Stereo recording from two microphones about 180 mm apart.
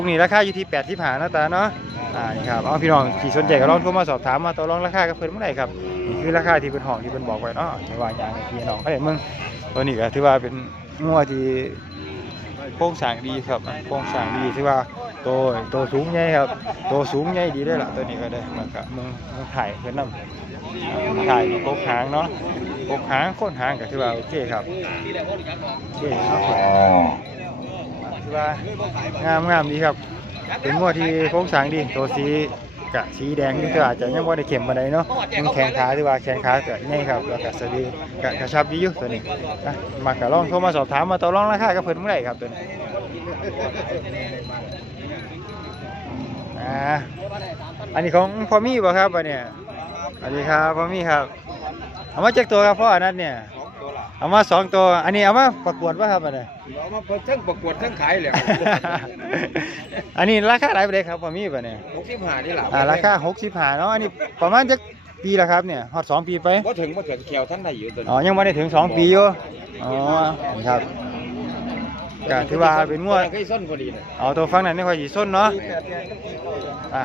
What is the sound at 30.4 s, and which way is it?
Speech, 60° right (ahead or behind).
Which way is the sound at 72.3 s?
10° right (ahead or behind).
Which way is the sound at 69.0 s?
20° right (ahead or behind).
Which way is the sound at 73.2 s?
45° left (ahead or behind).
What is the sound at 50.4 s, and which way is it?
Speech, centre (ahead or behind).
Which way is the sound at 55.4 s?
20° left (ahead or behind).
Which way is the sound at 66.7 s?
40° left (ahead or behind).